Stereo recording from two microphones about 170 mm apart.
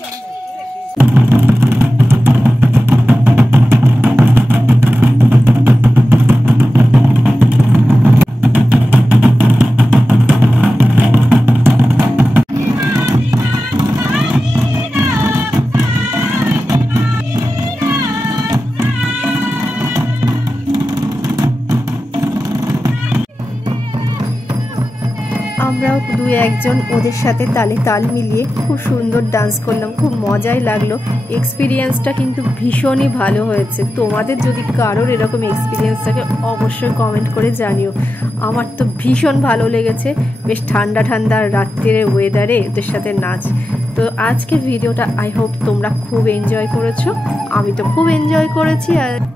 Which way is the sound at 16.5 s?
15° right (ahead or behind).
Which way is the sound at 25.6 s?
10° left (ahead or behind).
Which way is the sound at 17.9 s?
20° right (ahead or behind).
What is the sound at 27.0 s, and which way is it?
Speech, 15° left (ahead or behind).